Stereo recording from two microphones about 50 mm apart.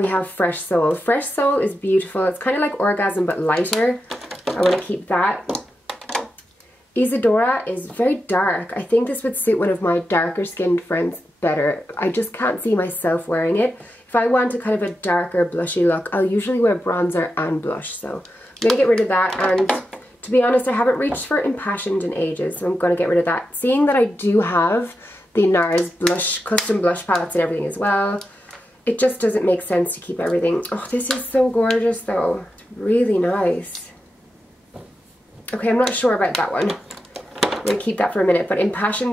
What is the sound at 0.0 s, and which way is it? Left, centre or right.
Speech, left.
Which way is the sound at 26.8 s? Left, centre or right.
Left.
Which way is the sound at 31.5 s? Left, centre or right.
Centre.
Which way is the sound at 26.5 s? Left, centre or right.
Left.